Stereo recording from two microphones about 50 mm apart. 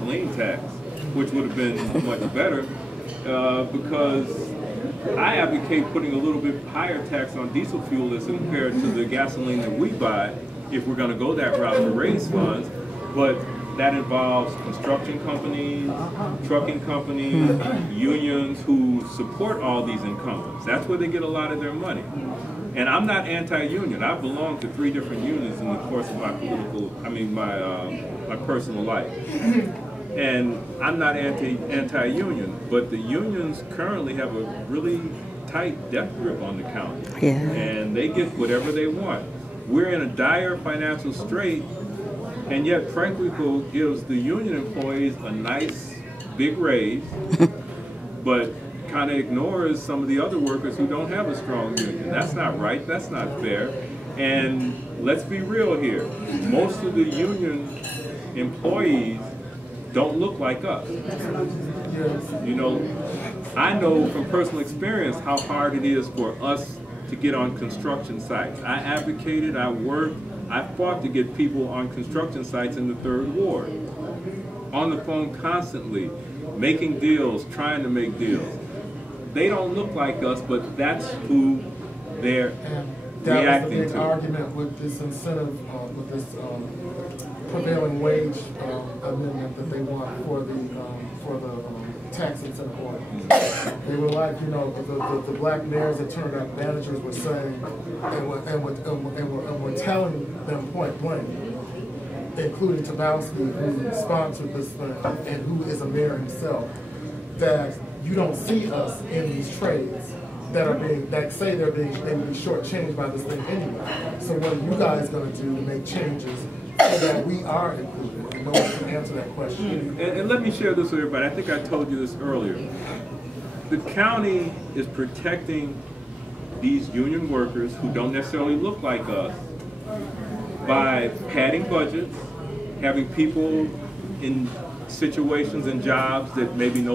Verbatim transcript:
lane tax, which would have been much better, uh, because I advocate putting a little bit higher tax on diesel fuel as compared to the gasoline that we buy if we're going to go that route to raise funds. But that involves construction companies, trucking companies, unions who support all these incumbents. That's where they get a lot of their money. And I'm not anti-union. I've belonged to three different unions in the course of my political, I mean my, uh, my personal life. And I'm not anti, anti-union, but the unions currently have a really tight death grip on the county. Yeah. And they get whatever they want. We're in a dire financial strait, and yet Frank-Rico gives the union employees a nice big raise, but kind of ignores some of the other workers who don't have a strong union. That's not right, that's not fair. And let's be real here, most of the union employees don't look like us. You know, I know from personal experience how hard it is for us to get on construction sites. I advocated, I worked, I fought to get people on construction sites in the third ward. On the phone constantly, making deals, trying to make deals. They don't look like us, but that's who they're and that reacting was the big to. Argument with this incentive, uh, with this um, prevailing wage um, amendment that they want for the um, for the um, tax incentive order. Mm-hmm. They were like, you know, the, the, the black mayors that turned out managers were saying, and were, and were, and were, and were telling them point blank, including Tabowski, who sponsored this thing and who is a mayor himself, that you don't see us in these trades that are being, that say they're being, they will be shortchanged by this thing anyway. So what are you guys going to do to make changes so that we are included? And no one can answer that question. And, and let me share this with everybody. I think I told you this earlier. The county is protecting these union workers who don't necessarily look like us by padding budgets, having people in situations and jobs that maybe no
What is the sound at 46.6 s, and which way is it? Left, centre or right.
Speech, centre.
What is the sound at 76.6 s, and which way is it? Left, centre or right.
A man's voice, right.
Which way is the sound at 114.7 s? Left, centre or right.
Left.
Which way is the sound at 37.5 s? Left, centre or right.
Centre.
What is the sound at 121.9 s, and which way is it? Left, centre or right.
Speech, centre.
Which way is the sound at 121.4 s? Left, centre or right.
Right.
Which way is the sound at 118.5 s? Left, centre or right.
Left.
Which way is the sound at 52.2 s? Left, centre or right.
Right.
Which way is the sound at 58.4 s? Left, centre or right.
Centre.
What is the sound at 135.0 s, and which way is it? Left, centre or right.
Speech, right.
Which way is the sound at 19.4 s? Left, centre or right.
Centre.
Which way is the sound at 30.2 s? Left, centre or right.
Right.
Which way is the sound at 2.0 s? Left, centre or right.
Centre.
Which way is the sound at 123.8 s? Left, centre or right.
Right.